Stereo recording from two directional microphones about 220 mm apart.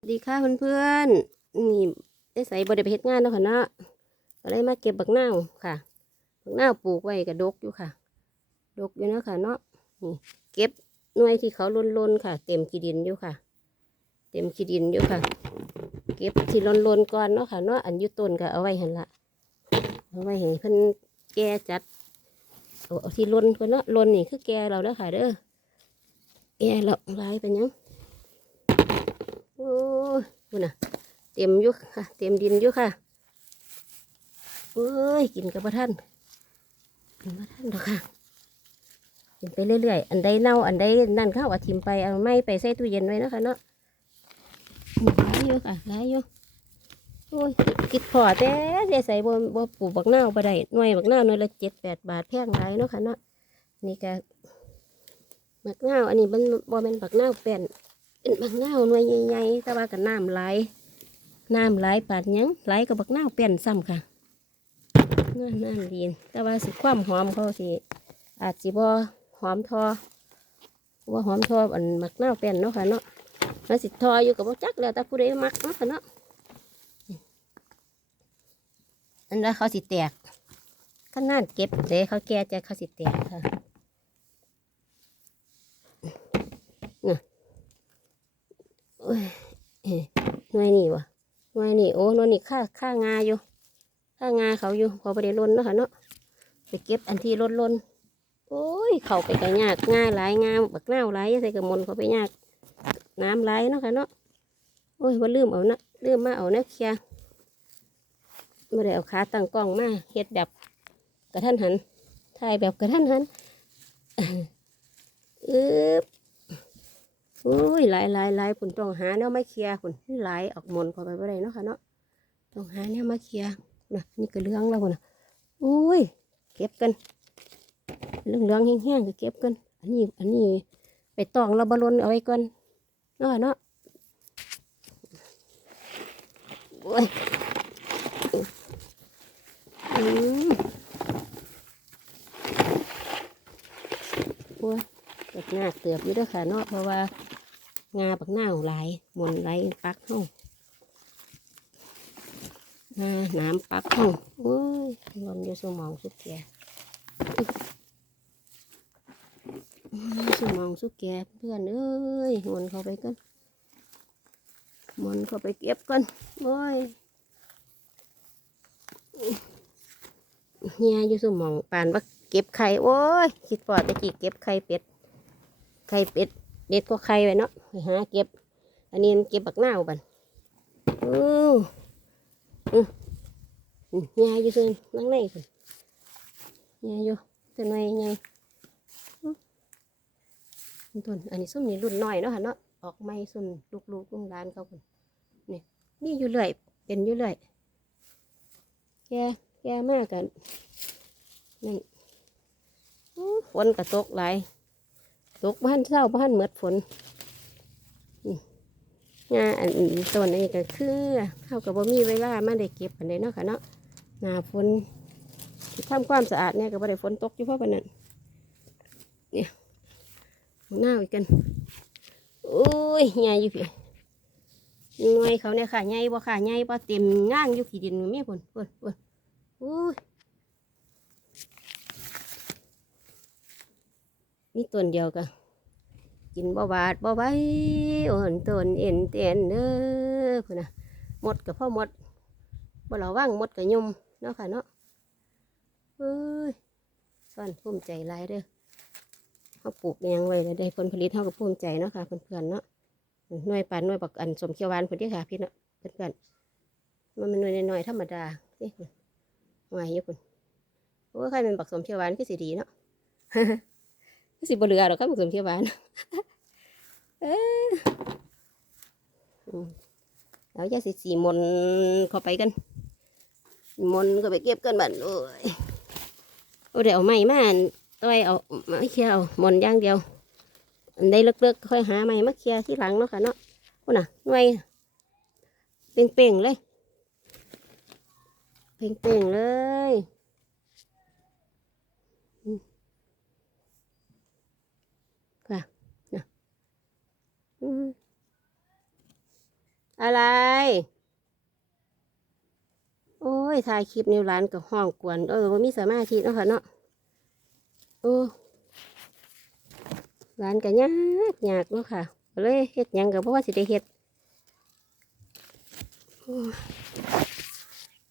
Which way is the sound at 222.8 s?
25° left (ahead or behind).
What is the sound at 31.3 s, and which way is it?
Speech, 5° left (ahead or behind).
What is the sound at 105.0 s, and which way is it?
Speech, 20° left (ahead or behind).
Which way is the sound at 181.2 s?
20° left (ahead or behind).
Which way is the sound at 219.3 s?
35° left (ahead or behind).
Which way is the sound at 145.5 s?
10° left (ahead or behind).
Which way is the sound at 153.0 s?
25° left (ahead or behind).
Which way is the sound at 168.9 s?
50° right (ahead or behind).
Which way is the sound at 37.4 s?
5° left (ahead or behind).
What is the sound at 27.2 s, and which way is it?
Speech, 10° left (ahead or behind).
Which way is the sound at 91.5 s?
15° left (ahead or behind).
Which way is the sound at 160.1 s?
15° left (ahead or behind).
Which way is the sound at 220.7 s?
45° left (ahead or behind).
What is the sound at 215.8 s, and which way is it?
Speech, 15° left (ahead or behind).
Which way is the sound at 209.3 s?
5° left (ahead or behind).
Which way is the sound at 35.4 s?
Centre (ahead or behind).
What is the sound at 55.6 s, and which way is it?
Speech, 5° right (ahead or behind).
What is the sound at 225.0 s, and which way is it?
Speech, 30° left (ahead or behind).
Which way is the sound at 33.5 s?
45° right (ahead or behind).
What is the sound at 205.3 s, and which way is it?
Speech, 20° left (ahead or behind).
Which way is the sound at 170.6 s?
20° left (ahead or behind).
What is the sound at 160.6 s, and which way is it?
Speech, 25° left (ahead or behind).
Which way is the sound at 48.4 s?
10° left (ahead or behind).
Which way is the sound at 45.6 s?
20° left (ahead or behind).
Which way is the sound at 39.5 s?
10° left (ahead or behind).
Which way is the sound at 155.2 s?
10° left (ahead or behind).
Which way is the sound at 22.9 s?
20° left (ahead or behind).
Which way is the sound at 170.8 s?
Centre (ahead or behind).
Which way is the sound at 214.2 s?
20° left (ahead or behind).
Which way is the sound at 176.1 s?
5° left (ahead or behind).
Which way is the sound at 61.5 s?
20° left (ahead or behind).